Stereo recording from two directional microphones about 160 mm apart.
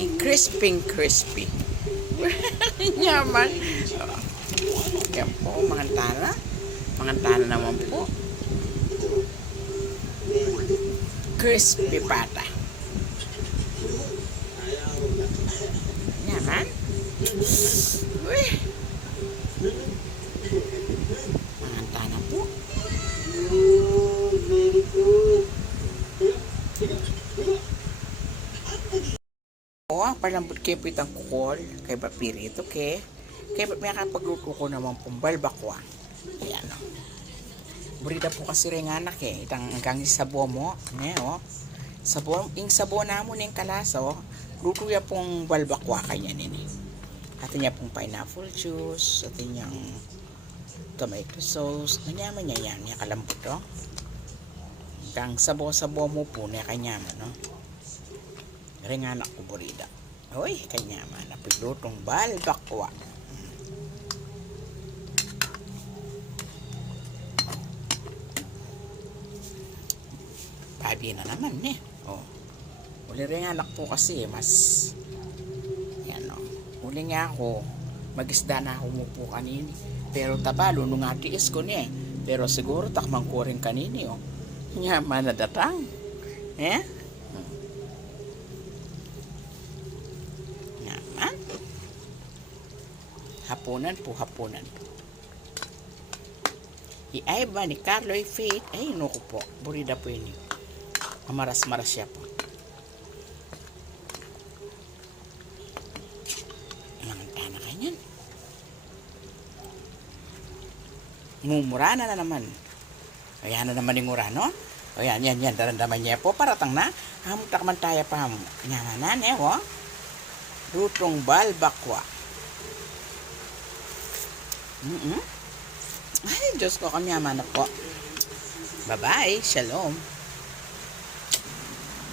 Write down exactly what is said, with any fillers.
Crispy, crispy. Nyaman. Yan po, mga tana. Mga tana naman po. Crispy pata. Nyaman. Uy. Mga tana po. Oh, palambot kayo po itang kukol. Kay Bapirito, ke. Kaya may kapagluto ko naman pong balbakwa. Ayan o. Burida po kasi rin anak eh. Itang hanggang sabo mo. Ayan o. Sabo, yung sabo na mo na yung kalaso. Luto niya pong balbakwa kanya nini. Atin niya pong pineapple juice. Atin niyang tomato sauce. Nanyaman niya yan. Niya kalambot o. Hanggang sabo-sabo mo po niya kanyaman o. Ring anak ko burida. Uy, kanyaman. Napilutong balbakwa. Pabi na naman eh. Oh. Uli rin anak po kasi mas yan o. Oh. Uli nga ako mag-isda na ako mo po kanini. Pero tabalo nung atiis ko niya. Pero siguro takmang ko rin kanini o. Oh. Yaman na datang. Eh? Yaman. Hapunan po, hapunan po. I-ay ba ni Carlo i-fit? Ay, no ko po. Burida po yun. Maras-maras siya po. Manganta na kanyan. Mumura na na naman. Ayan na naman yung mura, no? Ayan, yan, yan. Darandaman niya po. Paratang na. Hamutak man tayo pa. Nyanganan eh, ho? Lutong balbakwa. Mm-mm. Ay, Diyos ko, kanyaman na po. Bye-bye. Shalom.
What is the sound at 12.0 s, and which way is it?
Speech, 10° right (ahead or behind).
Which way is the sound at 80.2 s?
25° right (ahead or behind).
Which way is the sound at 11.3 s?
25° right (ahead or behind).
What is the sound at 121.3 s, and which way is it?
Speech, 20° right (ahead or behind).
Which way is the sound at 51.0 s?
10° right (ahead or behind).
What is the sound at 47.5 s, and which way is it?
Speech, 15° right (ahead or behind).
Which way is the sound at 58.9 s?
20° right (ahead or behind).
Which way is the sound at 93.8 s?
15° right (ahead or behind).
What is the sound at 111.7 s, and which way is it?
Speech, 15° right (ahead or behind).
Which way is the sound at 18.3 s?
10° right (ahead or behind).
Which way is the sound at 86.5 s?
50° right (ahead or behind).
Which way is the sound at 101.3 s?
15° right (ahead or behind).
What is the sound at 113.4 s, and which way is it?
Speech, 25° right (ahead or behind).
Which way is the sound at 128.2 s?
15° right (ahead or behind).